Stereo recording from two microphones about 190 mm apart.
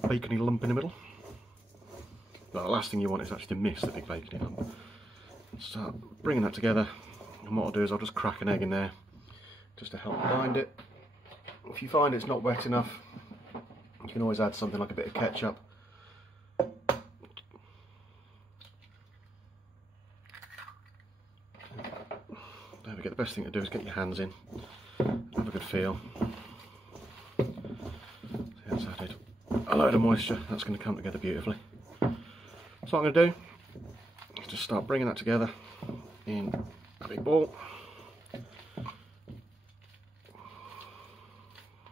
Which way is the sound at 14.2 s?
15° left (ahead or behind).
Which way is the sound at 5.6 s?
Centre (ahead or behind).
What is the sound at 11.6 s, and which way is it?
Speech, 20° left (ahead or behind).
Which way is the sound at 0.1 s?
Centre (ahead or behind).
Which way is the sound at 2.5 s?
Centre (ahead or behind).